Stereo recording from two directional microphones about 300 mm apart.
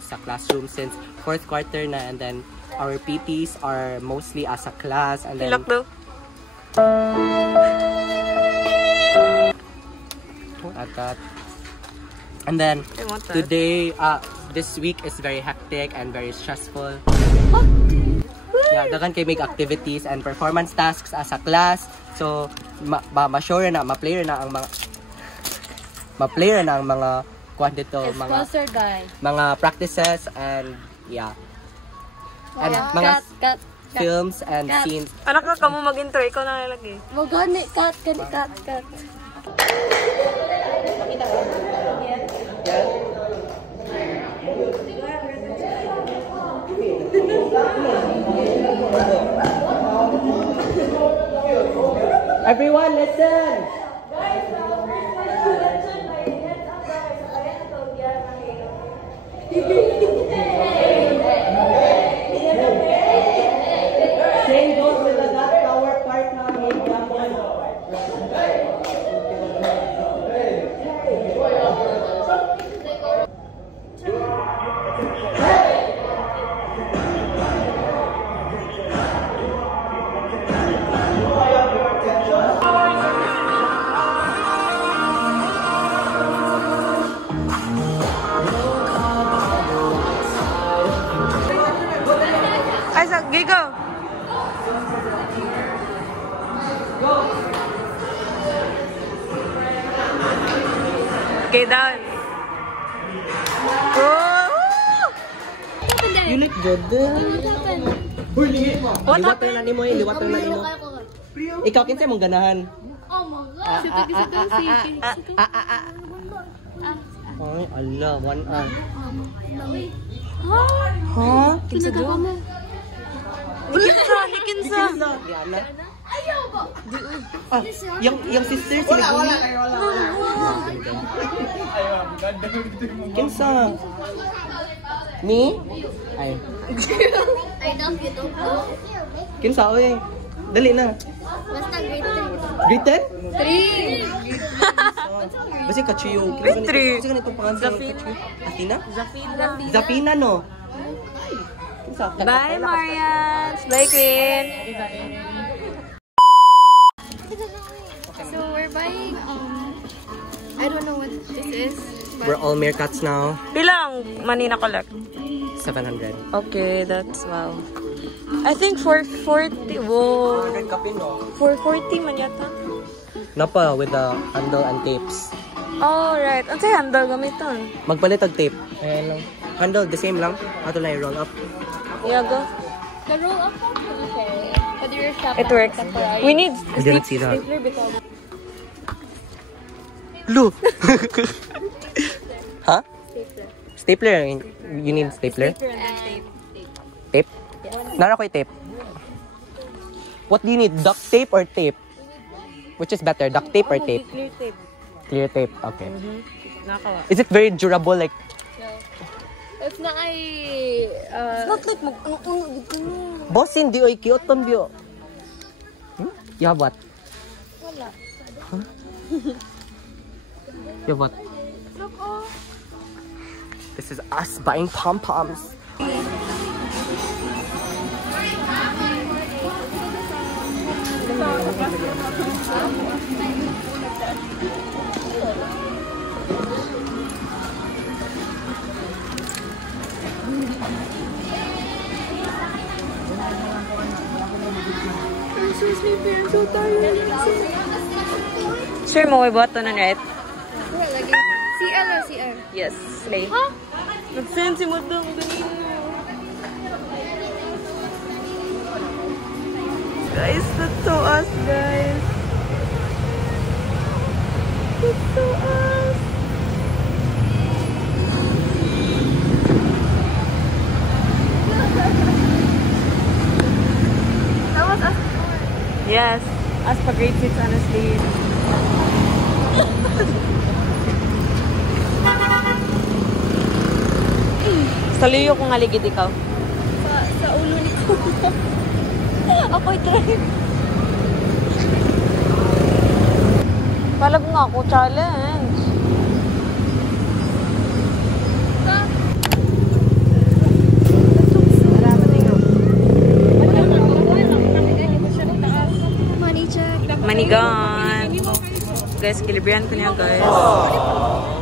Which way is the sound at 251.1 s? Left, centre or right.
Centre.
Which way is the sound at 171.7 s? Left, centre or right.
Right.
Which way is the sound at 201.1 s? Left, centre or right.
Centre.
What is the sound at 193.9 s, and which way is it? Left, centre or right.
Speech, centre.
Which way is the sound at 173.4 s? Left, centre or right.
Centre.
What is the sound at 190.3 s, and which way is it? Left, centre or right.
A woman's voice, centre.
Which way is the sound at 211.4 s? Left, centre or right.
Centre.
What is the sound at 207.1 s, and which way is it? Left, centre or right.
Speech, centre.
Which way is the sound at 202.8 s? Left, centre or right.
Centre.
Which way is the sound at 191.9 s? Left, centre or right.
Centre.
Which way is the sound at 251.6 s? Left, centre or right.
Right.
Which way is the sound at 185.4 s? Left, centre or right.
Centre.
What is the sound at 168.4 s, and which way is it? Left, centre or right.
A woman's voice, centre.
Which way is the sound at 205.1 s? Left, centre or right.
Centre.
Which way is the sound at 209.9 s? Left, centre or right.
Right.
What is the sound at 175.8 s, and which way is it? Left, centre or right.
A woman's voice, centre.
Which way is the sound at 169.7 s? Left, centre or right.
Centre.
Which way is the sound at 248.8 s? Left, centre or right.
Centre.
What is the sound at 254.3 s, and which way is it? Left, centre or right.
Speech, centre.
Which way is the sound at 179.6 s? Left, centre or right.
Centre.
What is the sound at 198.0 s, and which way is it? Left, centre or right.
Speech, centre.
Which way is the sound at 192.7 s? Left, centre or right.
Centre.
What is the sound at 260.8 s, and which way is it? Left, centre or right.
Speech, centre.